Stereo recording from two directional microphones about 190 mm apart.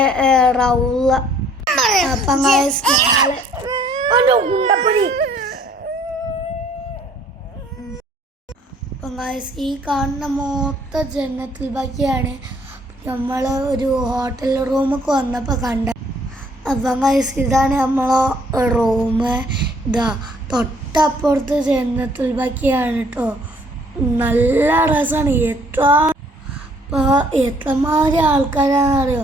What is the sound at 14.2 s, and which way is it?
Mantra, 20° right (ahead or behind).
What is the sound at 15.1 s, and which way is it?
A woman's voice, 20° right (ahead or behind).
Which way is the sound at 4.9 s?
50° right (ahead or behind).